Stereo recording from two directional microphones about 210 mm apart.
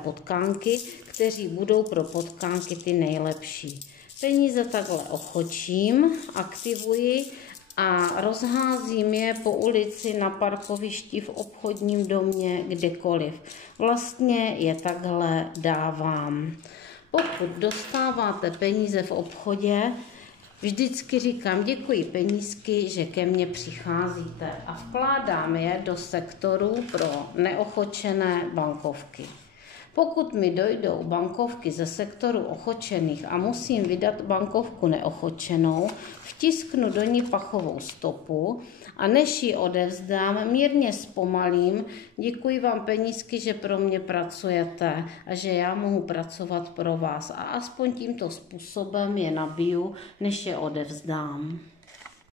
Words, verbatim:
Potkánky, kteří budou pro potkánky ty nejlepší. Peníze takhle ochočím, aktivuji a rozházím je po ulici, na parkovišti, v obchodním domě, kdekoliv. Vlastně je takhle dávám. Pokud dostáváte peníze v obchodě, vždycky říkám děkuji penízky, že ke mně přicházíte a vkládám je do sektoru pro neochočené bankovky. Pokud mi dojdou bankovky ze sektoru ochočených a musím vydat bankovku neochočenou, vtisknu do ní pachovou stopu a než ji odevzdám, mírně zpomalím, děkuji vám penízky, že pro mě pracujete a že já mohu pracovat pro vás a aspoň tímto způsobem je nabiju, než je odevzdám.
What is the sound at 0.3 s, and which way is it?
Speech, 50° left (ahead or behind).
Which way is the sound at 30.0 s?
50° left (ahead or behind).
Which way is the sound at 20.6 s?
50° left (ahead or behind).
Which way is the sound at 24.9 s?
55° left (ahead or behind).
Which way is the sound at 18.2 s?
50° left (ahead or behind).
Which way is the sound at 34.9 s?
40° left (ahead or behind).